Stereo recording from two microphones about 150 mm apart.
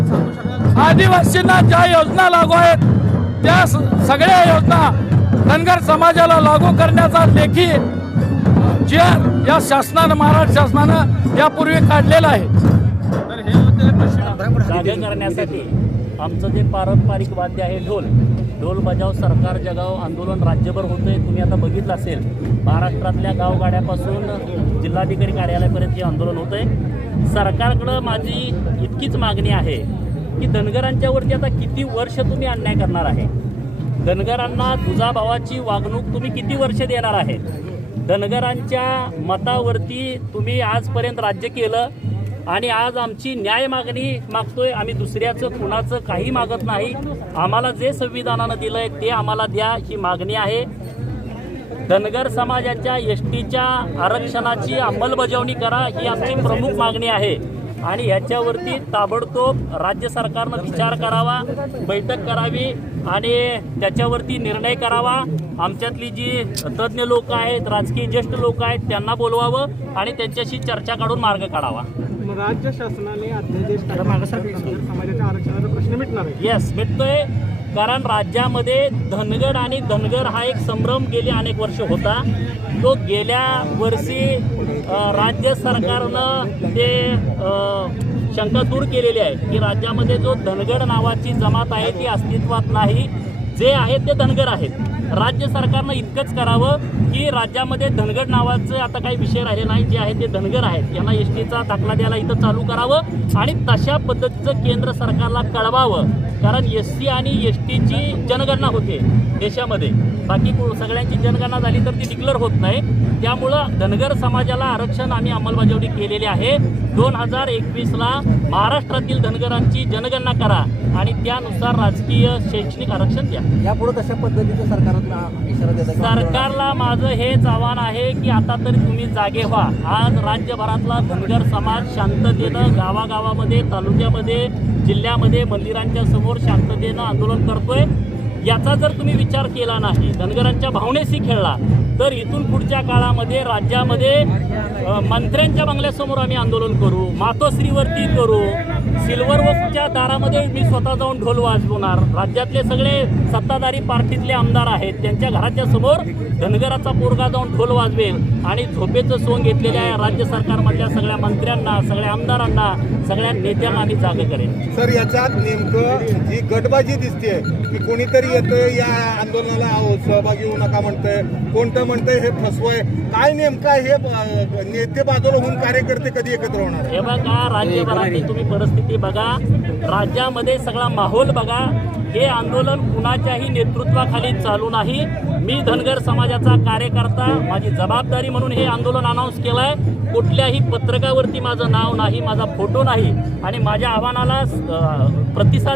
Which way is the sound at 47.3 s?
20° left (ahead or behind).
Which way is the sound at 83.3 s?
60° left (ahead or behind).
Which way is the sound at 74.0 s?
10° right (ahead or behind).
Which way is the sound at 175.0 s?
70° left (ahead or behind).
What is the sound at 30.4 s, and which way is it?
Speech, 10° left (ahead or behind).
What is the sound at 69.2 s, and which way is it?
Speech, 10° left (ahead or behind).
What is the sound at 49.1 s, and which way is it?
Speech, 35° left (ahead or behind).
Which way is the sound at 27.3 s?
10° left (ahead or behind).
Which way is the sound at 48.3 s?
45° left (ahead or behind).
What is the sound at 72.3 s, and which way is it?
Speech, 25° right (ahead or behind).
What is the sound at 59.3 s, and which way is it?
Speech, 20° left (ahead or behind).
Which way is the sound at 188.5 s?
Centre (ahead or behind).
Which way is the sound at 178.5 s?
5° left (ahead or behind).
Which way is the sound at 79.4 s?
50° left (ahead or behind).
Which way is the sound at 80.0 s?
10° left (ahead or behind).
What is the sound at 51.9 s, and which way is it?
Speech, 40° left (ahead or behind).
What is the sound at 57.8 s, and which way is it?
Speech, 50° left (ahead or behind).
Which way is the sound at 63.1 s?
50° left (ahead or behind).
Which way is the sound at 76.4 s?
10° left (ahead or behind).